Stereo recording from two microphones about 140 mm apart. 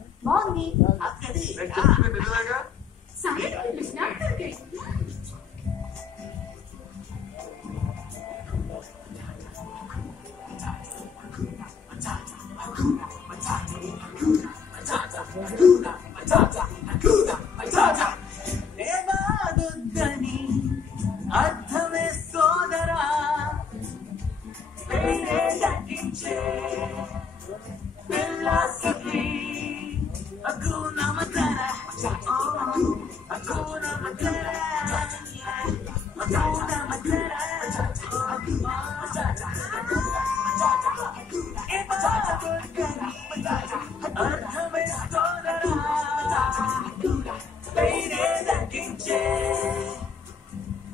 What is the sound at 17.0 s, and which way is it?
Music, 5° right (ahead or behind).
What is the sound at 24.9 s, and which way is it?
Music, centre (ahead or behind).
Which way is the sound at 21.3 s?
5° right (ahead or behind).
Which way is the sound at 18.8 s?
5° right (ahead or behind).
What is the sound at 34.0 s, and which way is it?
Music, 5° right (ahead or behind).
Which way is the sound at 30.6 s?
5° right (ahead or behind).